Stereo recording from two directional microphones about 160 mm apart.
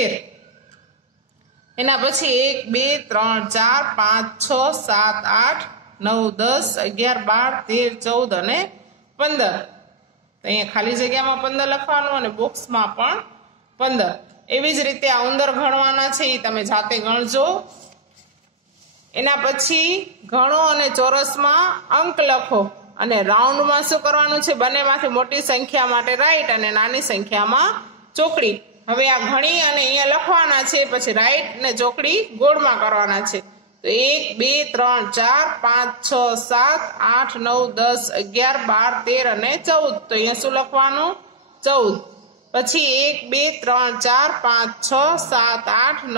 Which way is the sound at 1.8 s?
45° right (ahead or behind).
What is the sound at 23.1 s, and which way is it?
Speech, 30° right (ahead or behind).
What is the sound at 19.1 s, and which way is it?
A woman's voice, 45° right (ahead or behind).